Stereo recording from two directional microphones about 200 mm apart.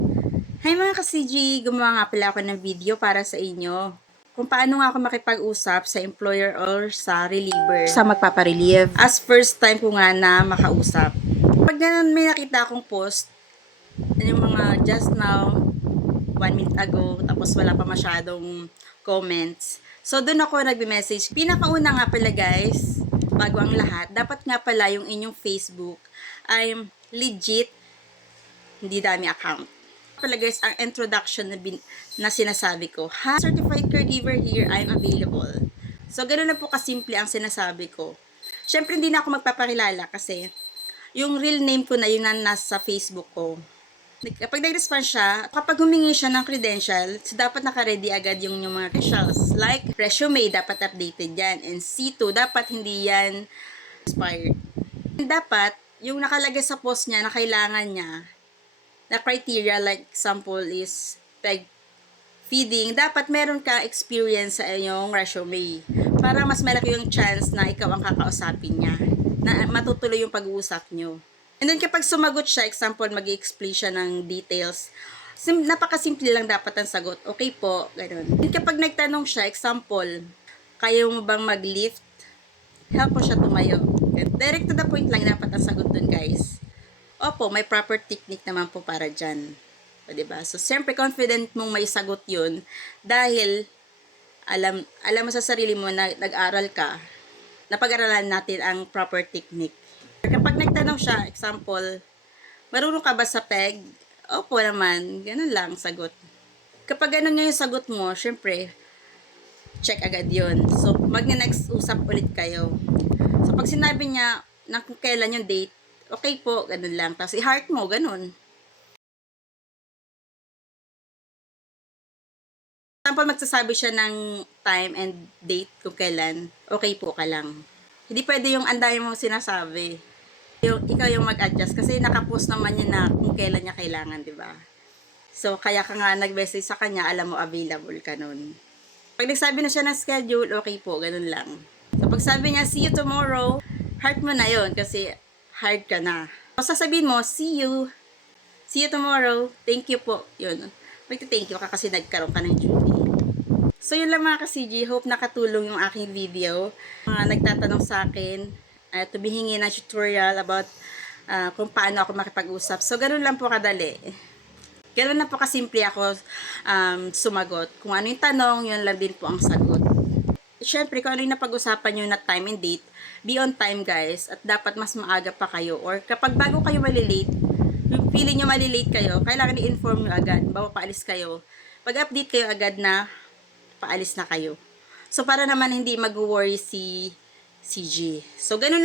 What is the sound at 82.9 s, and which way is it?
Speech, 15° left (ahead or behind).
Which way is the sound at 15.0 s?
15° left (ahead or behind).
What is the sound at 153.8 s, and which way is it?
A woman's voice, 10° left (ahead or behind).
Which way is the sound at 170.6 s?
10° left (ahead or behind).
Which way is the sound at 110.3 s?
90° left.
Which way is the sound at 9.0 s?
10° left (ahead or behind).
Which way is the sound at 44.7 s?
15° left (ahead or behind).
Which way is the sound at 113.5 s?
15° left (ahead or behind).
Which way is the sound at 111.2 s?
15° left (ahead or behind).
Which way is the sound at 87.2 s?
15° left (ahead or behind).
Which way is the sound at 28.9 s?
15° left (ahead or behind).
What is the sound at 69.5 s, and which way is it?
Speech, 15° left (ahead or behind).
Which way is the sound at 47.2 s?
15° left (ahead or behind).